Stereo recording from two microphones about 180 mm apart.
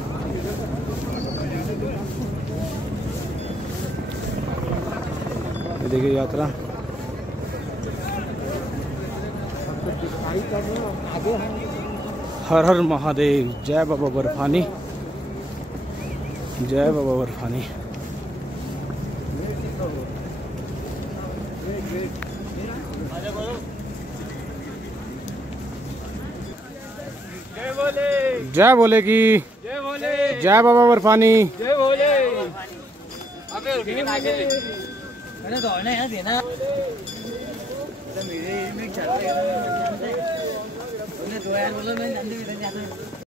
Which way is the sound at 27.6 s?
10° right (ahead or behind).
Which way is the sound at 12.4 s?
Centre (ahead or behind).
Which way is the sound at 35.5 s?
60° left (ahead or behind).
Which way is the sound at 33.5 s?
Centre (ahead or behind).